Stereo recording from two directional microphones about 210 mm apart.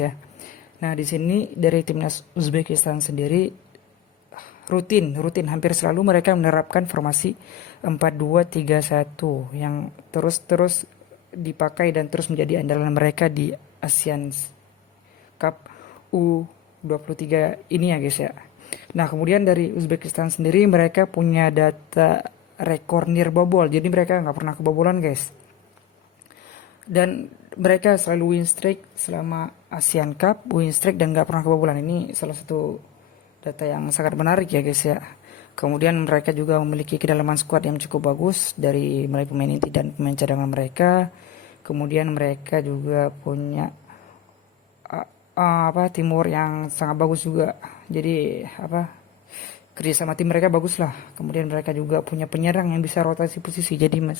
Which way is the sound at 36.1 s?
45° left (ahead or behind).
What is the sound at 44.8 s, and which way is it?
A woman's voice, 45° left (ahead or behind).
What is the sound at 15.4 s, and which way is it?
A woman's voice, 45° left (ahead or behind).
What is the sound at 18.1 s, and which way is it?
Speech, 45° left (ahead or behind).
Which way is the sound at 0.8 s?
40° left (ahead or behind).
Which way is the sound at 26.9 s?
45° left (ahead or behind).